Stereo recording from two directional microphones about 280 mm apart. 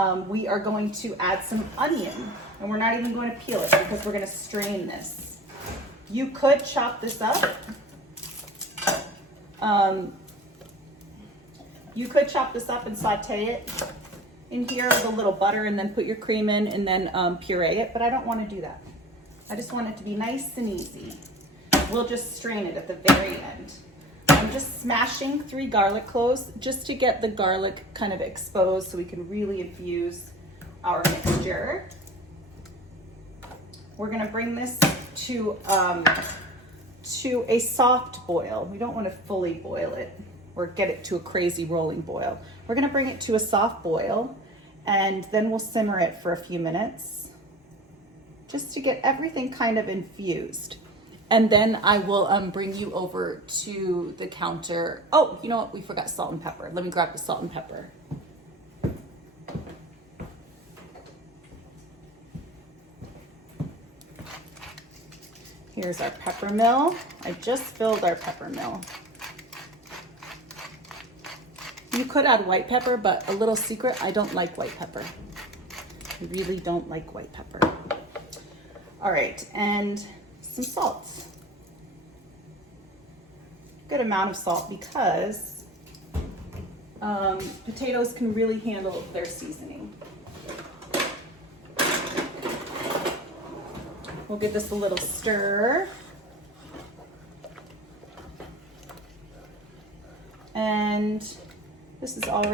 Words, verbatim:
Um, we are going to add some onion, and we're not even going to peel it because we're going to strain this. You could chop this up. Um, you could chop this up and saute it in here with a little butter and then put your cream in and then um, puree it, but I don't want to do that. I just want it to be nice and easy. We'll just strain it at the very end. I'm just smashing three garlic cloves just to get the garlic kind of exposed so we can really infuse our mixture. We're gonna bring this to, um, to a soft boil. We don't want to fully boil it or get it to a crazy rolling boil. We're gonna bring it to a soft boil and then we'll simmer it for a few minutes just to get everything kind of infused. And then I will um, bring you over to the counter. Oh, you know what? We forgot salt and pepper. Let me grab the salt and pepper. Here's our pepper mill. I just filled our pepper mill. You could add white pepper, but a little secret, I don't like white pepper. I really don't like white pepper. All right, and some salt. Good amount of salt because um, potatoes can really handle their seasoning. We'll give this a little stir. And this is already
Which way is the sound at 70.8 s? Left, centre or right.
Centre.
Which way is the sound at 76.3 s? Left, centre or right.
Centre.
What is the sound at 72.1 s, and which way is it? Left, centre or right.
Speech, centre.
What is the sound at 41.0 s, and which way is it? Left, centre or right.
Speech, centre.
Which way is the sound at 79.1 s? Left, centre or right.
Centre.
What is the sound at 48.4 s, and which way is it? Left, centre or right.
Speech, centre.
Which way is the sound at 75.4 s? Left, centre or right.
Centre.